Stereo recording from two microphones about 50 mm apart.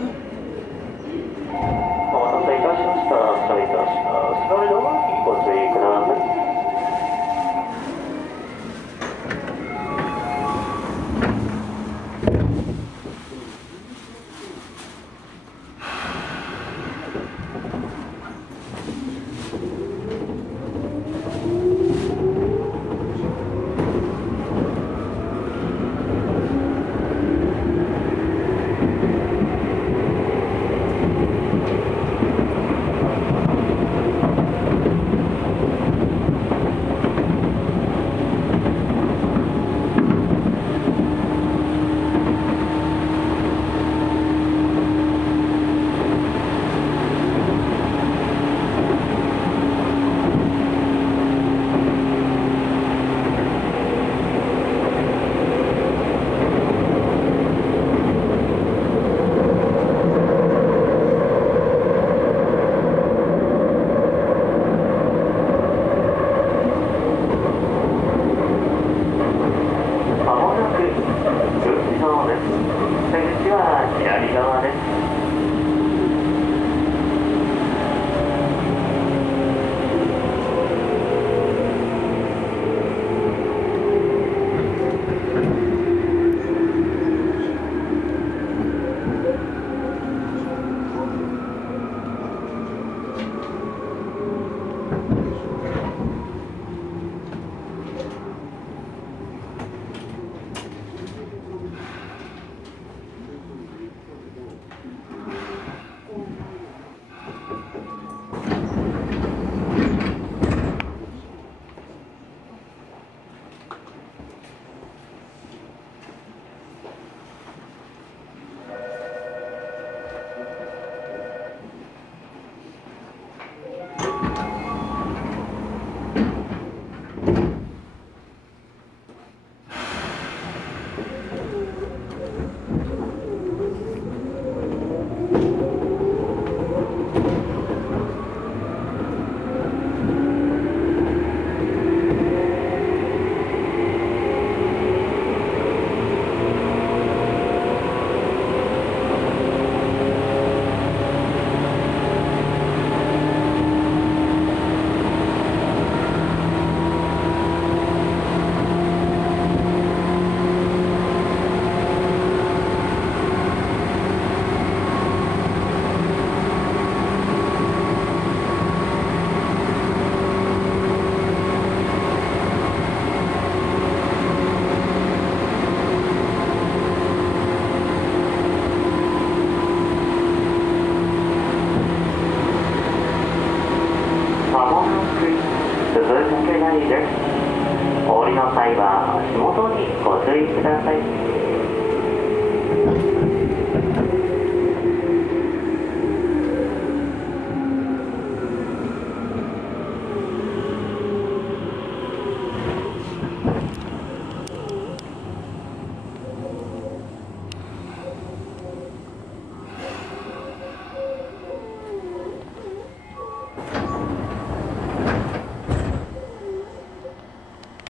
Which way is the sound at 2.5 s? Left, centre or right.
Left.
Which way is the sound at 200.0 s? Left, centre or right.
Centre.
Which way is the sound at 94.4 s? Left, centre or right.
Centre.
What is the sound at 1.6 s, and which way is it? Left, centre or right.
Train, centre.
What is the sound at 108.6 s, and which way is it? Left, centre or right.
Train, centre.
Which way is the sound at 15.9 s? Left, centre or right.
Centre.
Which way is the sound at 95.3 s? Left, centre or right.
Centre.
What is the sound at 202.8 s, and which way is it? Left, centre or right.
Train, left.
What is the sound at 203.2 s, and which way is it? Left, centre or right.
Train, centre.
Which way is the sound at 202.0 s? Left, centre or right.
Centre.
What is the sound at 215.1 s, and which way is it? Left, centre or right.
Train, centre.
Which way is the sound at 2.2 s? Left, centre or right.
Centre.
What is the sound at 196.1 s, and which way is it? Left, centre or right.
Vehicle, centre.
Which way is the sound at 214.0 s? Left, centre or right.
Right.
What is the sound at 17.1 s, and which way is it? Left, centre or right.
Train, centre.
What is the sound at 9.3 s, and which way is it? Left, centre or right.
Train, right.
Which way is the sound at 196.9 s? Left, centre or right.
Centre.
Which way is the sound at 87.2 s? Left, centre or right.
Centre.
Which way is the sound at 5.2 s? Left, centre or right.
Centre.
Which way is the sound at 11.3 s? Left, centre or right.
Centre.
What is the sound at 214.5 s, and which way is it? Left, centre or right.
Vehicle, centre.